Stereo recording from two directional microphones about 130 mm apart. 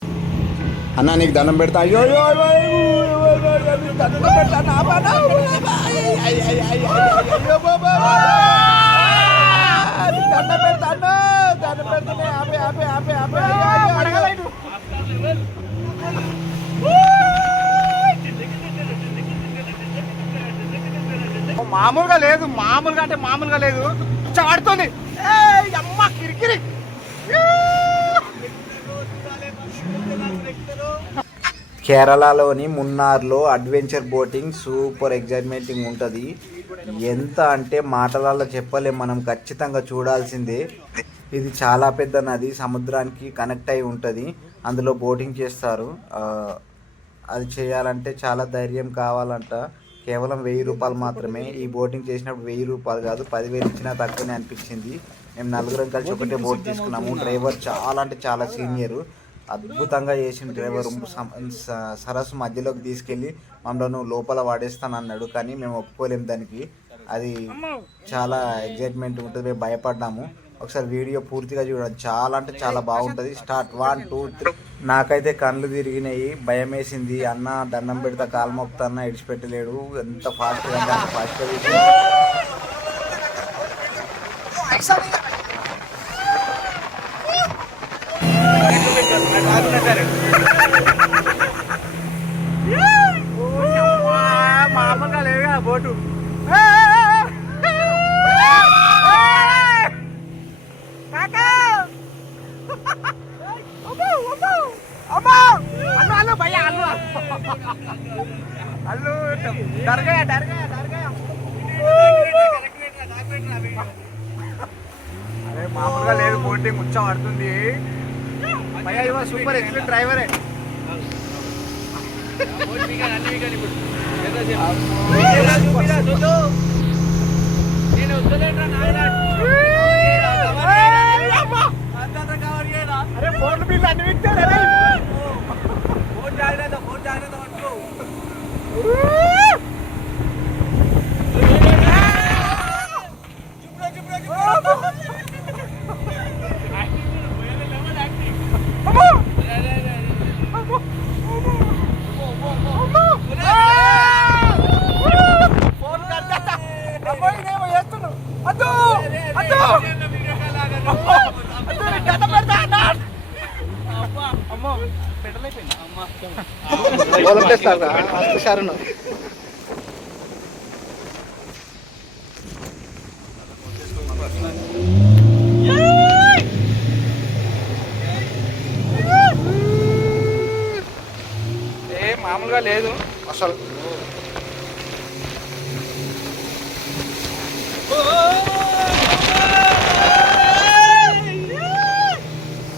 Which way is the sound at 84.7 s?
25° left (ahead or behind).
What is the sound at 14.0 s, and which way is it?
Speech, 15° right (ahead or behind).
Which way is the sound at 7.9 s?
10° right (ahead or behind).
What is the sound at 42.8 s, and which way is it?
A man's voice, 10° left (ahead or behind).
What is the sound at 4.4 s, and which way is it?
Speech, 40° left (ahead or behind).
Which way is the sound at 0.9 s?
55° left (ahead or behind).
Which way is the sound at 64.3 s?
5° left (ahead or behind).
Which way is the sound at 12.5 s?
35° left (ahead or behind).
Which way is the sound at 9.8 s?
40° left (ahead or behind).